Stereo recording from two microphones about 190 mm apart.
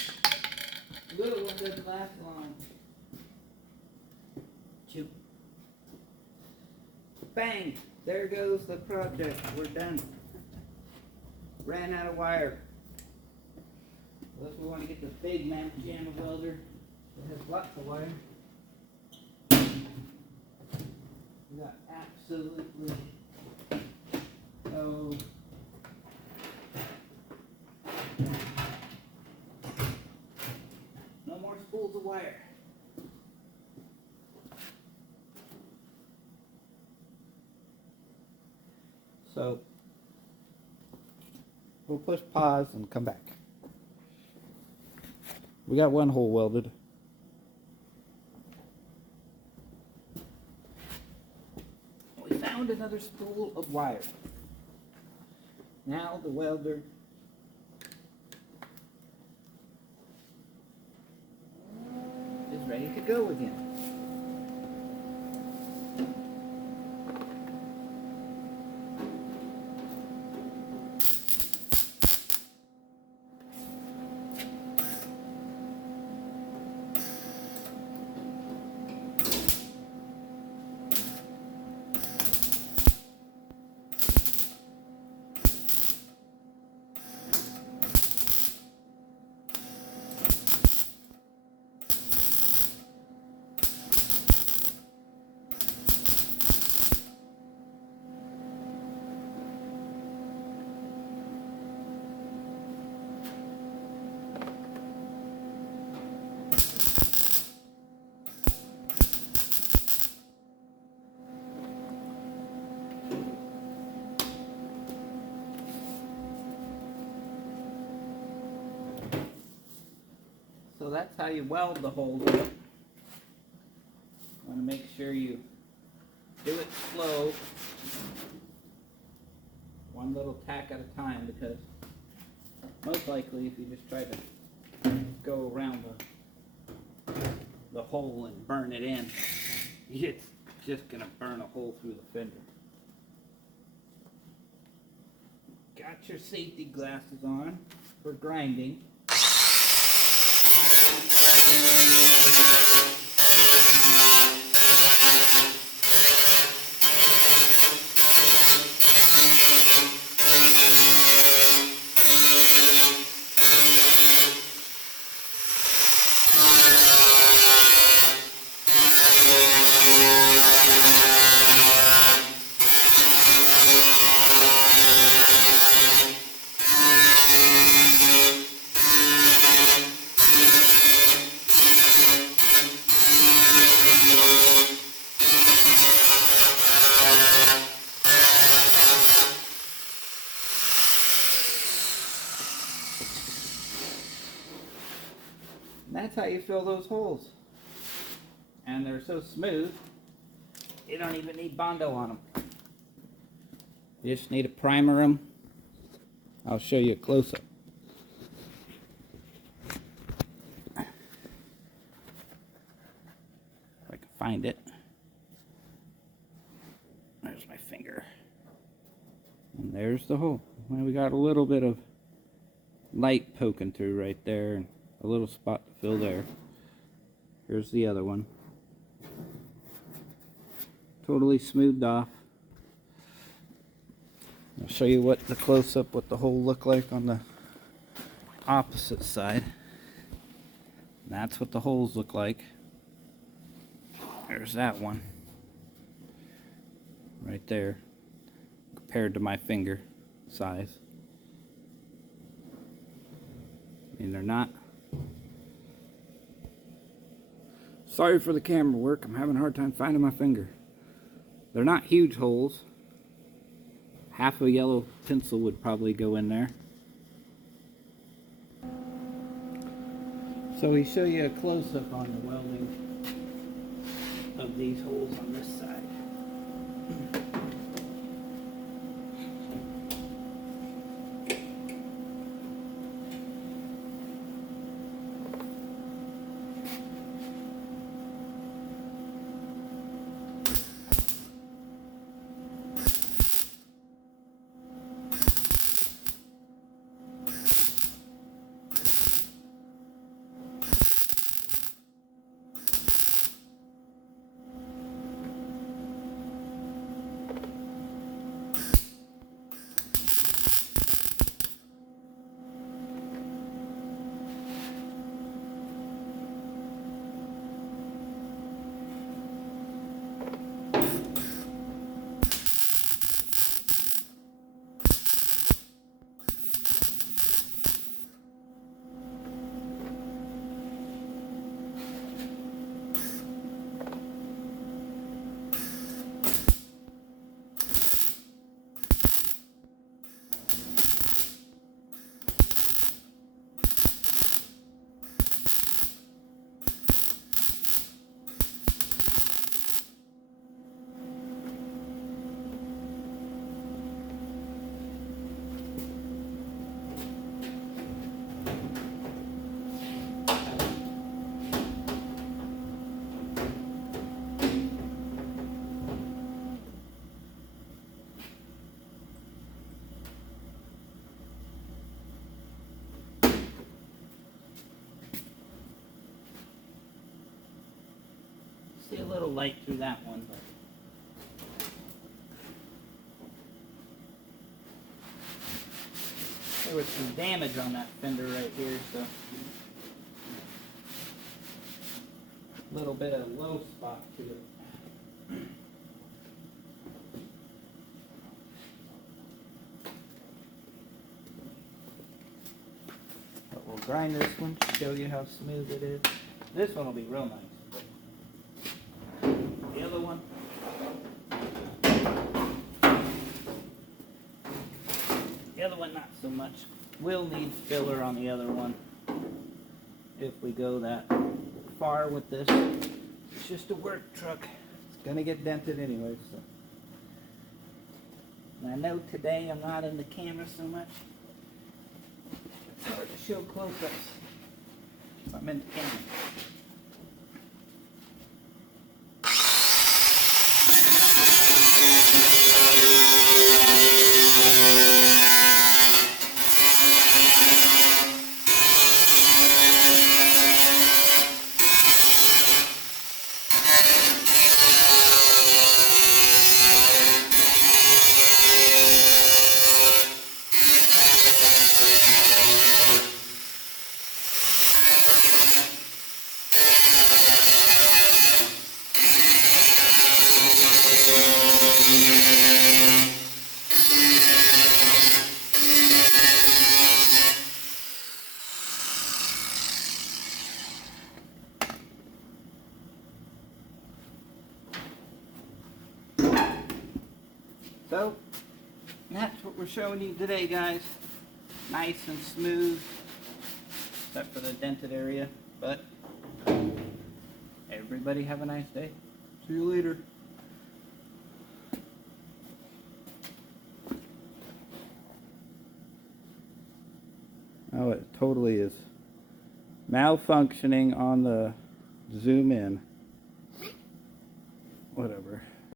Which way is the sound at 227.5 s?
10° left (ahead or behind).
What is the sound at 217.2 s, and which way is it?
Whispering, centre (ahead or behind).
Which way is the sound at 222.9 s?
Centre (ahead or behind).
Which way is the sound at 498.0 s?
10° left (ahead or behind).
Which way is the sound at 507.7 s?
10° left (ahead or behind).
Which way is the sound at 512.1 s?
Centre (ahead or behind).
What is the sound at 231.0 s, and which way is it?
Speech, 10° left (ahead or behind).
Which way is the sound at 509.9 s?
10° left (ahead or behind).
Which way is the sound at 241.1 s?
Centre (ahead or behind).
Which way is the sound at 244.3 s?
Centre (ahead or behind).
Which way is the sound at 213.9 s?
Centre (ahead or behind).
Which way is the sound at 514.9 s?
15° left (ahead or behind).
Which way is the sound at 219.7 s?
Centre (ahead or behind).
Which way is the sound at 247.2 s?
5° right (ahead or behind).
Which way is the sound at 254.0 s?
10° right (ahead or behind).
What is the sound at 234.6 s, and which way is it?
Speech, 5° right (ahead or behind).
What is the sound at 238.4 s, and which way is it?
Speech, 5° right (ahead or behind).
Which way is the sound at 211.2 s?
25° left (ahead or behind).